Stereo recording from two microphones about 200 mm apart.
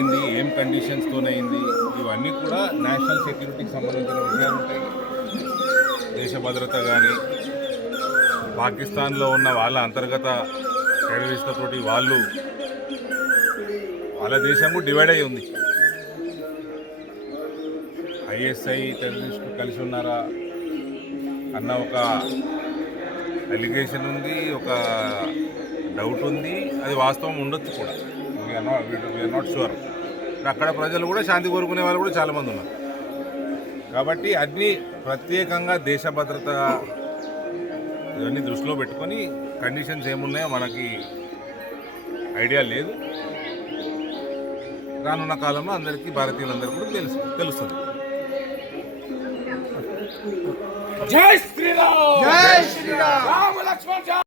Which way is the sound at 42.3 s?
20° left (ahead or behind).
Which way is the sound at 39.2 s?
10° left (ahead or behind).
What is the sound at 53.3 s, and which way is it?
Crowd, 10° right (ahead or behind).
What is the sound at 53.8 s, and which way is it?
Speech, 30° right (ahead or behind).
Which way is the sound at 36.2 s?
10° left (ahead or behind).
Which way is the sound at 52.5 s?
Centre (ahead or behind).